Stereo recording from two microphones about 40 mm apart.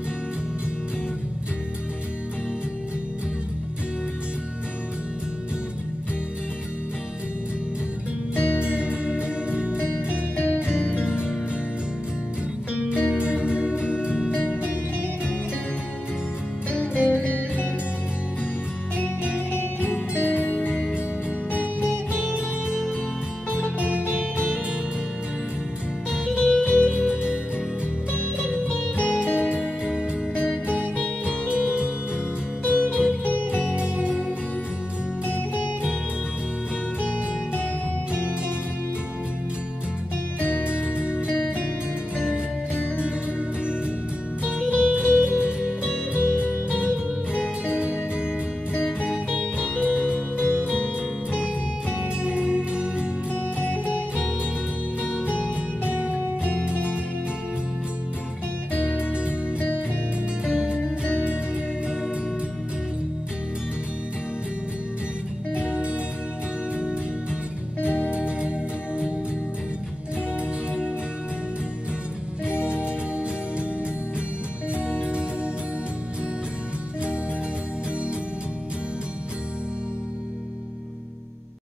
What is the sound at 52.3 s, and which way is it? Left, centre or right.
Music, right.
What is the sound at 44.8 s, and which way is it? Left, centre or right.
Music, right.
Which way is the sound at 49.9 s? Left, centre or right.
Left.